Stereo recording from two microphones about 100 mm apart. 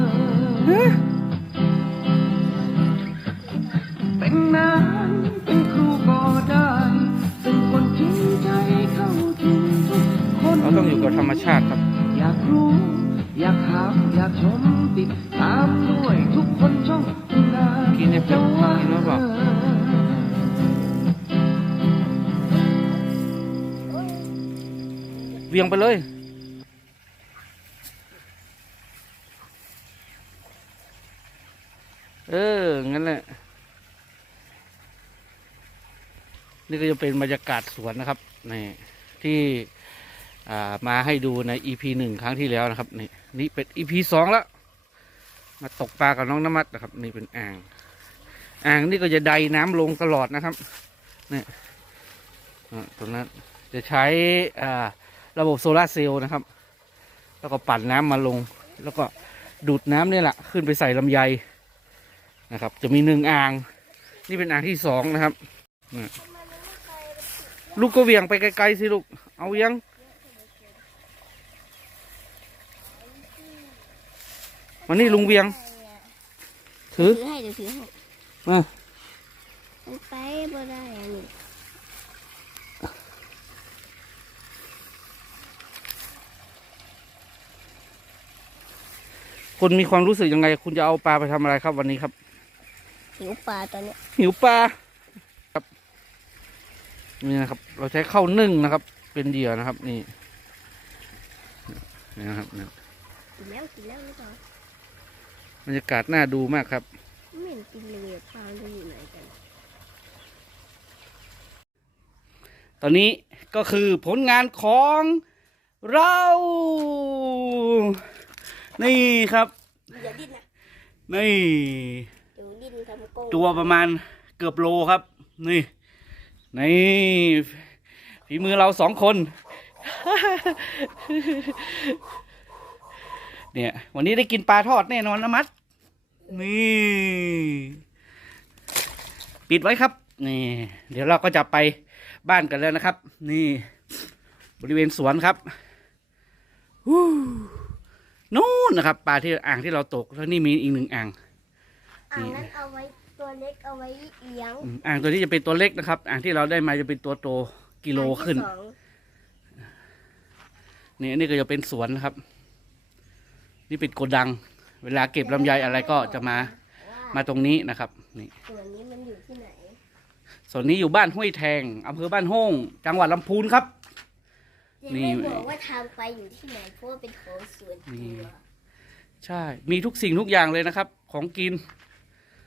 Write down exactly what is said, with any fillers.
เป็นนานเป็นครูก็ได้เป็นคนจริงใจเข้าถึงทุกคนเราต้องอยู่กับธรรมชาติครับอยากรู้อยากถามอยากชมติดตามด้วยทุกคนช่องนากินในเพลงกินแล้วบอกเวียงไปเลยเอองั้นแหละนี่ก็จะเป็นบรรยากาศสวนนะครับนี่ที่มาให้ดูใน อี พี หนึ่งครั้งที่แล้วนะครับนี่นี่เป็น อี พี สองแล้วมาตกปลากับน้องน้ำมัดนะครับนี่เป็นอ่างอ่างนี่ก็จะไดน้ำลงตลอดนะครับนี่ตรงนั้นจะใช้ระบบโซลาร์เซลล์นะครับแล้วก็ปั่นน้ำมาลงแล้วก็ดูดน้ำนี่แหละขึ้นไปใส่ลำไยนะครับจะมีหนึ่งอ่างนี่เป็นอ่างที่สองนะครับลูกก็เวียงไปไกลๆสิลูกเอายังวันนี้ลุงเวียงถือให้เดี๋ยวถือให้มามันไปบ่ได้อันนี้คุณมีความรู้สึกยังไงคุณจะเอาปลาไปทำอะไรครับวันนี้ครับหิวปลาตอนนี้หิวปลาครับนี่นะครับเราใช้ข้าวนึ่งนะครับเป็นเหยื่อนะครับนี่นี่นะครับนี่กินแล้วกินแล้วหรือเปล่าบรรยากาศน่าดูมากครับไม่เห็นกินเลยปลาจะอยู่ไหนกันตอนนี้ก็คือผลงานของเรานี่ครับอย่าดิ้นนะนี่ตัวประมาณเกือบโลครับนี่นี่ฝีมือเราสองคนเนี่ยวันนี้ได้กินปลาทอดแน่นอนนะมัดนี่ปิดไว้ครับนี่เดี๋ยวเราก็จะไปบ้านกันแล้วนะครับนี่บริเวณสวนครับนู่นนะครับปลาที่อ่างที่เราตกแล้วนี่มีอีกหนึ่งอ่างอ่างนั้นเอาไว้ตัวเล็กเอาไว้เลี้ยงอ่างตัวนี้จะเป็นตัวเล็กนะครับอ่างที่เราได้มาจะเป็นตัวโตกิโลขึ้นนี่อันนี้ก็จะเป็นสวนนะครับนี่เป็นโกดังเวลาเก็บลำไยอะไรก็จะมามาตรงนี้นะครับนี่ส่วนนี้มันอยู่ที่ไหนส่วนนี้อยู่บ้านห้วยแทงอำเภอบ้านโฮ่งจังหวัดลำพูนครับนี่บอกว่าทางไปอยู่ที่ไหนเพราะว่าเป็นของสวนตัวใช่มีทุกสิ่งทุกอย่างเลยนะครับของกิน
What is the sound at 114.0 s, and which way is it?
Speech, 5° left (ahead or behind).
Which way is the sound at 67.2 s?
20° right (ahead or behind).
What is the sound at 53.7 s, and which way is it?
Speech, 10° left (ahead or behind).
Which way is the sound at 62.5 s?
5° left (ahead or behind).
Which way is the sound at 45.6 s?
Centre (ahead or behind).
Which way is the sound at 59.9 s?
45° left (ahead or behind).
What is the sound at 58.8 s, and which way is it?
Speech, 25° left (ahead or behind).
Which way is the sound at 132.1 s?
5° left (ahead or behind).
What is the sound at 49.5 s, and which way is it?
Speech, 15° left (ahead or behind).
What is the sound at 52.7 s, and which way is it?
Speech, 5° right (ahead or behind).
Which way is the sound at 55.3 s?
30° left (ahead or behind).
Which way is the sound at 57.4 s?
20° left (ahead or behind).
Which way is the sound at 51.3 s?
5° right (ahead or behind).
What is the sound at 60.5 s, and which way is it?
Speech, 25° left (ahead or behind).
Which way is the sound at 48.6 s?
Centre (ahead or behind).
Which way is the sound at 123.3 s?
5° left (ahead or behind).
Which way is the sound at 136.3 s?
Centre (ahead or behind).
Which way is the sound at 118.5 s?
5° left (ahead or behind).